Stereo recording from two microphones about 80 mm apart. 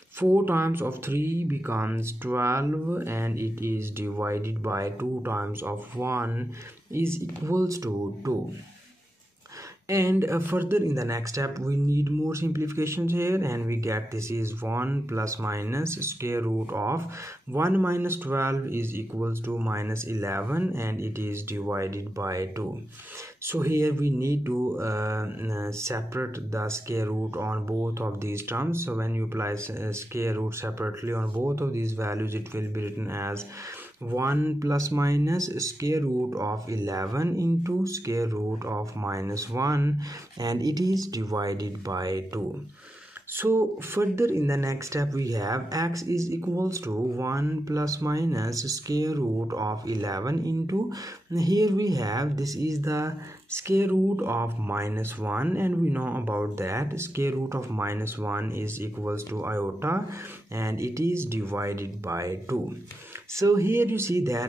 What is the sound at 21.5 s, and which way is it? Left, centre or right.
Speech, right.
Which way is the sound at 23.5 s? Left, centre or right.
Right.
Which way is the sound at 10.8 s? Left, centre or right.
Right.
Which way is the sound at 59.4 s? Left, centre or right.
Right.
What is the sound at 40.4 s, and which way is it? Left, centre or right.
Speech, right.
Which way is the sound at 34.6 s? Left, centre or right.
Right.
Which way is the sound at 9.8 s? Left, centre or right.
Right.